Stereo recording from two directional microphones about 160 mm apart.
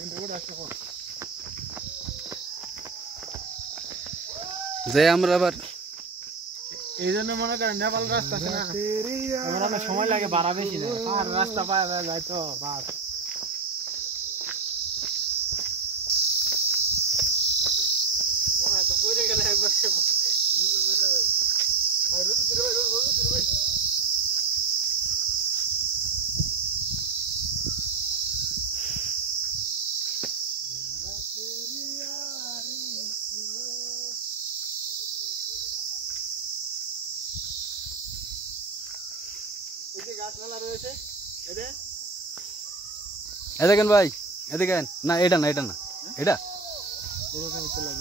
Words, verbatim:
যাই আমরা আবার এই জন্য মনে করেন নেপাল রাস্তা আছে না আমরা না সময় লাগে বাড়া বেশি না আর রাস্তা পায় যায় তো বাস মনে তো পড়ে গেলে একবার নিচে চলে যাবে আর রোজ শুরু ভাই রোজ শুরু ভাই এদিকে ভাই এদিকে না এটা না এটা না এটা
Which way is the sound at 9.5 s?
45° right (ahead or behind).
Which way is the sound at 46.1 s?
20° left (ahead or behind).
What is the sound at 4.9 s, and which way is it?
Speech, centre (ahead or behind).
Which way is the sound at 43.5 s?
20° left (ahead or behind).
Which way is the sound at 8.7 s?
20° right (ahead or behind).